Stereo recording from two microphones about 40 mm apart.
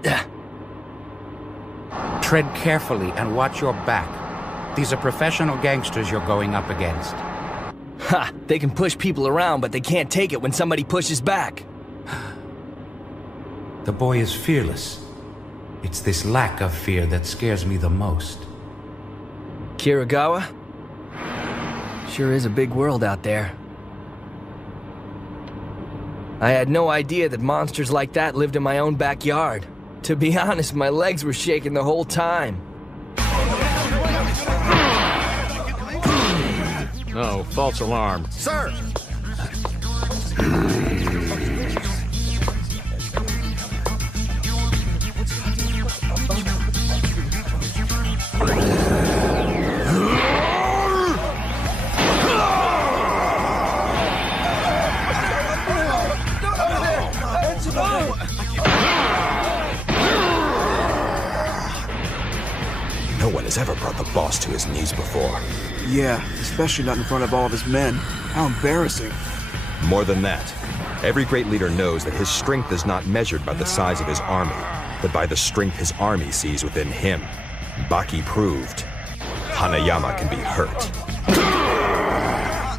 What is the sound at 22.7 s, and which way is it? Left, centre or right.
Speech, centre.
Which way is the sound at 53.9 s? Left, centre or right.
Right.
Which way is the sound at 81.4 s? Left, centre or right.
Right.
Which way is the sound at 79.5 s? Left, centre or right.
Centre.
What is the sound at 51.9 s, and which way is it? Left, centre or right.
Music, right.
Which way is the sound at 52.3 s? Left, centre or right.
Centre.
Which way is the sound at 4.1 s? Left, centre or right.
Right.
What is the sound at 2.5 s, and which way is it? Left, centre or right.
Speech, centre.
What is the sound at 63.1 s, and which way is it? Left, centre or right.
Speech, centre.